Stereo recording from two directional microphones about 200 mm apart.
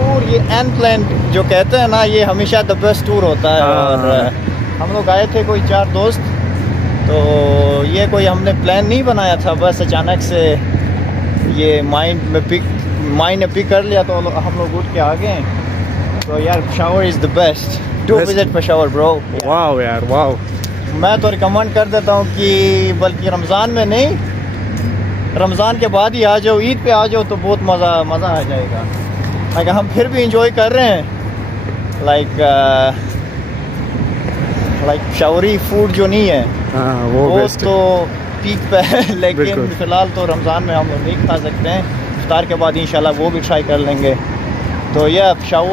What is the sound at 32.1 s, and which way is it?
Speech, centre (ahead or behind).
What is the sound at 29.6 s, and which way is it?
Speech, centre (ahead or behind).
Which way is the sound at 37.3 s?
Centre (ahead or behind).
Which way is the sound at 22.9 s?
5° right (ahead or behind).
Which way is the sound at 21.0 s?
25° right (ahead or behind).